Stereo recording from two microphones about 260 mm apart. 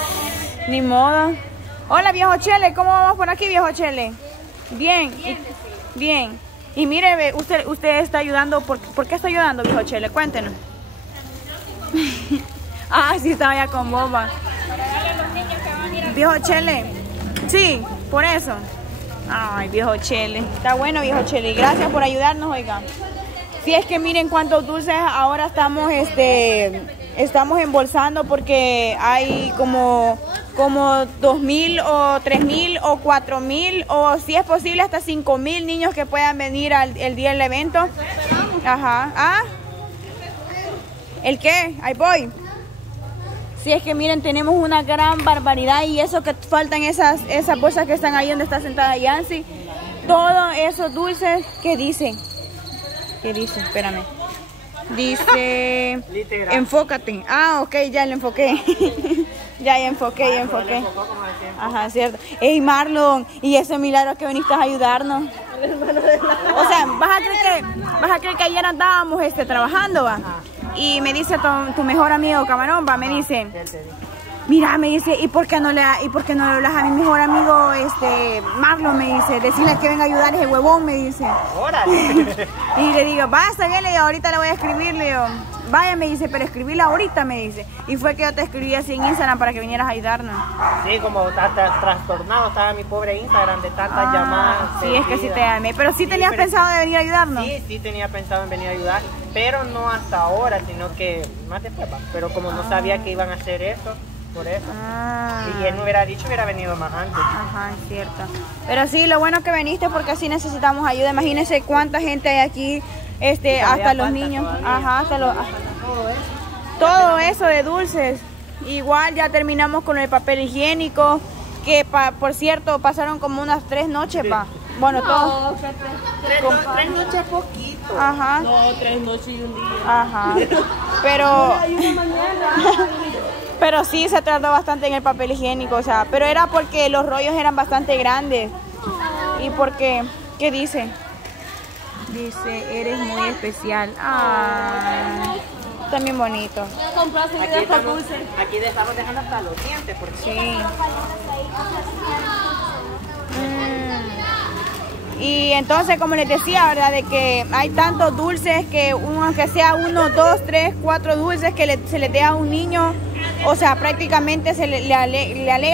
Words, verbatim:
Ni modo. Hola, viejo Chele, ¿cómo vamos por aquí, viejo Chele? Bien, bien. Y mire, usted usted está ayudando. ¿Por, ¿por qué está ayudando, viejo Chele? Cuéntenos. Ah, sí, estaba ya con boba. Para darle a los niños que van a ir a... Viejo Chele. Sí, por eso. Ay, viejo Chele. Está bueno, viejo Chele. Gracias por ayudarnos, oiga. Sí, es que miren cuántos dulces ahora estamos, este, estamos embolsando porque hay como, como dos mil o tres mil o cuatro mil o si es posible hasta cinco mil niños que puedan venir al el día del evento. Ajá. ¿Ah? ¿El qué? Ahí voy. Sí, es que miren, tenemos una gran barbaridad y eso que faltan esas, esas bolsas que están ahí donde está sentada Yancy. Todos esos dulces que dicen. ¿Qué dice? Espérame. Dice... Literal. Enfócate. Ah, ok, ya le enfoqué. ya, ya enfoqué, ya enfoqué. Ajá, cierto. Ey, Marlon, y ese milagro que viniste a ayudarnos. O sea, vas a creer que, vas a creer que ayer andábamos este, trabajando, va. Y me dice tu, tu mejor amigo Camarón, va, me dice... Mira, me dice, ¿y por qué no le y por qué no le hablas a mi mejor amigo este Marlon? Me dice, decirle que venga a ayudar a ese huevón, me dice. Y le digo, basta bien, le digo, ahorita le voy a escribir, le digo, vaya, me dice, pero escribirla ahorita, me dice. Y fue que yo te escribí así en Instagram para que vinieras a ayudarnos. Sí, como hasta trastornado estaba mi pobre Instagram de tantas ah, llamadas. Sí, es que sí te llamé, pero sí, sí tenías pero, pensado de venir a ayudarnos. Sí, sí tenía pensado en venir a ayudar, pero no hasta ahora, sino que más después, pero como no ah. sabía que iban a hacer eso. Por eso. Ah. Si él me hubiera dicho, hubiera venido más antes. Ajá, es cierto. Pero sí, lo bueno que viniste porque así necesitamos ayuda. Imagínense cuánta gente hay aquí, este, hasta los niños. Todavía. Ajá, hasta los... Hasta todo eso. Todo eso de dulces. Igual ya terminamos con el papel higiénico, que pa, por cierto pasaron como unas tres noches, pa. Sí. Bueno, no, todo. Tres, tres, no, tres noches poquito. Ajá. No, tres noches y un día. Ajá. Pero... Pero sí se tardó bastante en el papel higiénico, o sea, pero era porque los rollos eran bastante grandes. Y porque, ¿qué dice? Dice, eres muy especial. Ah, también bonito. Aquí, estamos, aquí estamos dejando hasta los dientes. Porque... Sí. Mm. Y entonces, como les decía, ¿verdad? De que hay tantos dulces que, uno, aunque sea uno, dos, tres, cuatro dulces que le, se les dé a un niño, o sea, prácticamente se le, le, ale, le alegra.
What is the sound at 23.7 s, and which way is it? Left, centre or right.
A woman's voice, centre.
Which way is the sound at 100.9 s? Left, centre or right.
Centre.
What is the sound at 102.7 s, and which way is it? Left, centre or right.
A woman's voice, centre.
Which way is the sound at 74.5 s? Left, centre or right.
Centre.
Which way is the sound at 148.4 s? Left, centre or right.
Right.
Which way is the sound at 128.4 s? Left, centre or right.
Left.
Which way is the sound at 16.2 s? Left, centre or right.
Centre.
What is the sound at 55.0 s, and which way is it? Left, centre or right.
A woman's voice, centre.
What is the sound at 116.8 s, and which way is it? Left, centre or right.
A woman's voice, centre.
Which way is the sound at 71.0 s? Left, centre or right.
Centre.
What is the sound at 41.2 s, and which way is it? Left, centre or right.
A woman's voice, centre.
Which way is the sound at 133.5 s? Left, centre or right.
Centre.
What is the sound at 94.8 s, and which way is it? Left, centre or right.
A woman's voice, centre.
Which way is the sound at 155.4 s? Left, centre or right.
Centre.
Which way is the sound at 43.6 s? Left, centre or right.
Centre.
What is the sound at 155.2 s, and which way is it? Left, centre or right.
Speech, left.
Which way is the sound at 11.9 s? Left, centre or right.
Centre.